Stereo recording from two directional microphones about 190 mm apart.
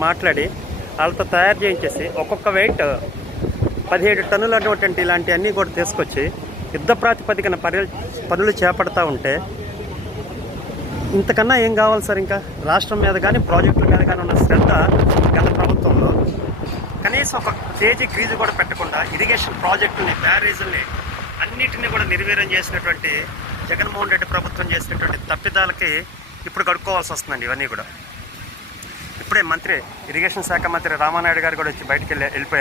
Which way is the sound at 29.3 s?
15° right (ahead or behind).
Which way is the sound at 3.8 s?
10° right (ahead or behind).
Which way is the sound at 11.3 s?
20° right (ahead or behind).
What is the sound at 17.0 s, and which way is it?
Speech, 10° right (ahead or behind).